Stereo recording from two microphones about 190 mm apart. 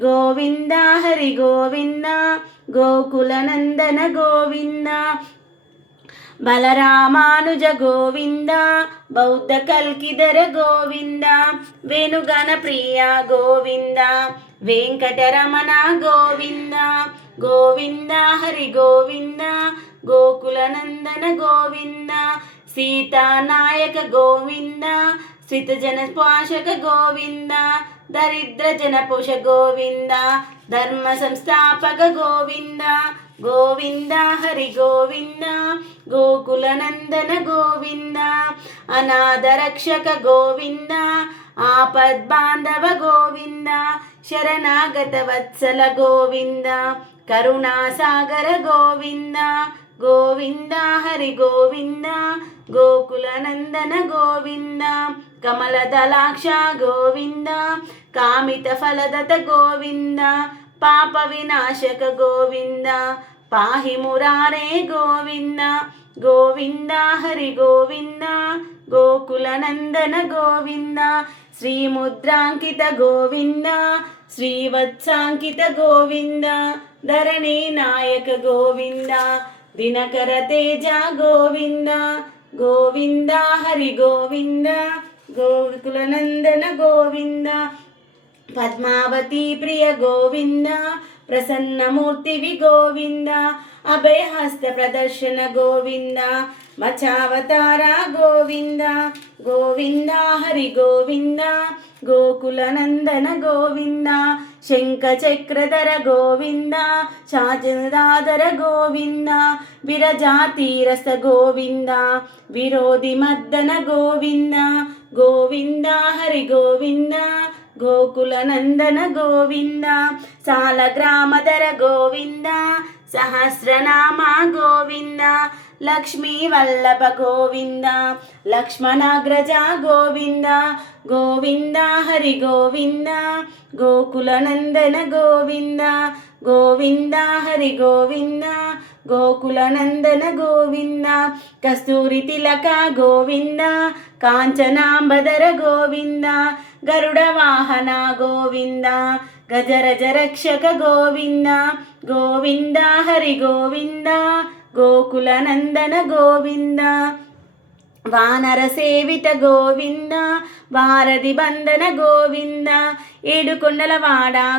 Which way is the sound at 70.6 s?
15° left (ahead or behind).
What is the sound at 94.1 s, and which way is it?
Speech, 30° left (ahead or behind).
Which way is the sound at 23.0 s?
25° right (ahead or behind).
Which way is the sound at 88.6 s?
35° left (ahead or behind).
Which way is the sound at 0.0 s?
10° left (ahead or behind).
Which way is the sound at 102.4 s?
15° left (ahead or behind).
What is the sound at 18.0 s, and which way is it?
Speech, 25° right (ahead or behind).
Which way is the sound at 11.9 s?
30° right (ahead or behind).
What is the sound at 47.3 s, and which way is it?
Female singing, 5° right (ahead or behind).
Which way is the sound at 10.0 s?
35° right (ahead or behind).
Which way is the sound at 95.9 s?
35° left (ahead or behind).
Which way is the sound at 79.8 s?
30° left (ahead or behind).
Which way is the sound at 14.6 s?
25° right (ahead or behind).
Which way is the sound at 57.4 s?
5° right (ahead or behind).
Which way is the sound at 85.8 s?
40° left (ahead or behind).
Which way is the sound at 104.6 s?
15° left (ahead or behind).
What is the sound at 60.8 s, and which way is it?
Female singing, 5° right (ahead or behind).